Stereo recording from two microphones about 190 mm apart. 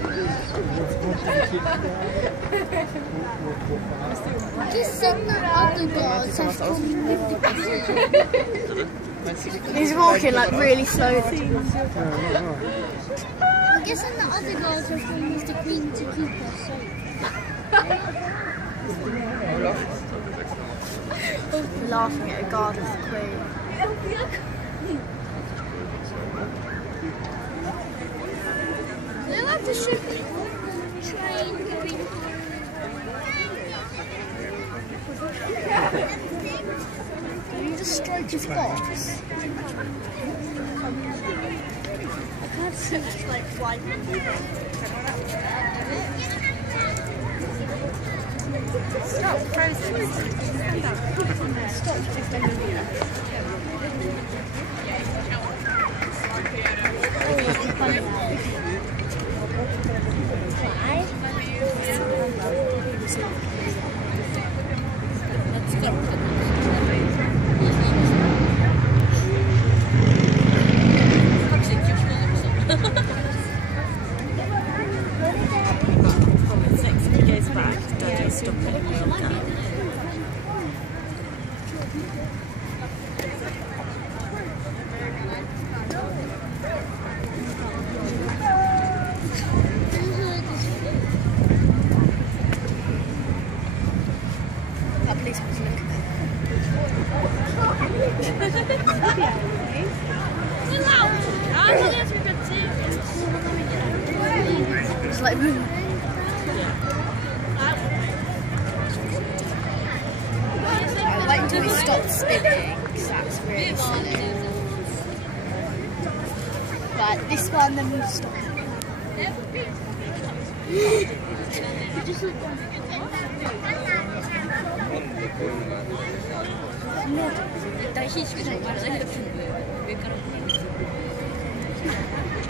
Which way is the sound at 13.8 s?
45° left (ahead or behind).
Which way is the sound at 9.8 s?
Centre (ahead or behind).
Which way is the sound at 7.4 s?
55° right (ahead or behind).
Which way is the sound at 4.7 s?
45° left (ahead or behind).